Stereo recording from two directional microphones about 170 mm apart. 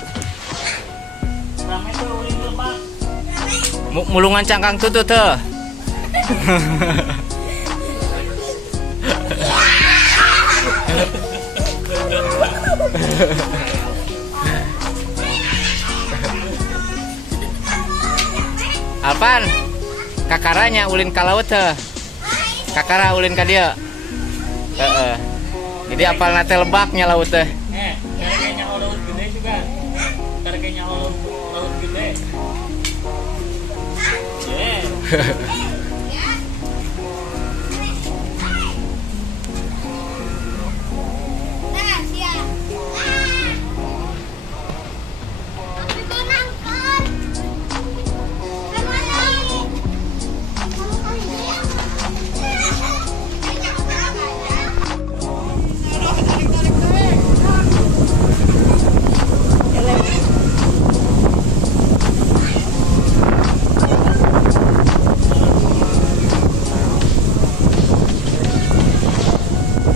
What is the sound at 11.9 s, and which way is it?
Music, centre (ahead or behind).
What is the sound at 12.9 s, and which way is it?
Dog, 15° left (ahead or behind).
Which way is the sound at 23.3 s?
5° left (ahead or behind).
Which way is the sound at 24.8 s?
5° left (ahead or behind).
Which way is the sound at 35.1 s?
Centre (ahead or behind).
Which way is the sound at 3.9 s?
Centre (ahead or behind).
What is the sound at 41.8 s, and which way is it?
Children playing, 40° right (ahead or behind).